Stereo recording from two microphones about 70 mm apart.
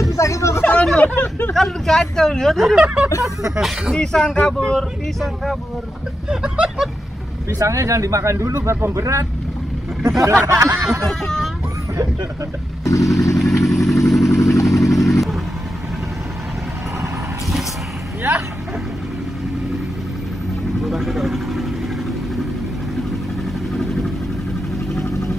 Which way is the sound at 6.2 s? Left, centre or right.
Centre.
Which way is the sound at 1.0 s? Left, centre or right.
Left.